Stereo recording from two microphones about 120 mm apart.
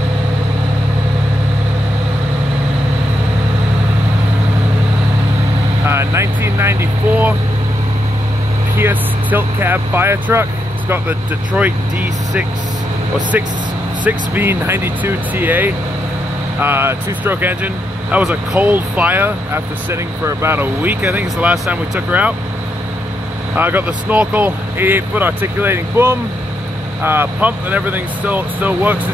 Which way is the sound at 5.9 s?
20° right (ahead or behind).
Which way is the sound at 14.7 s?
20° right (ahead or behind).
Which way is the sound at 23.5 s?
15° right (ahead or behind).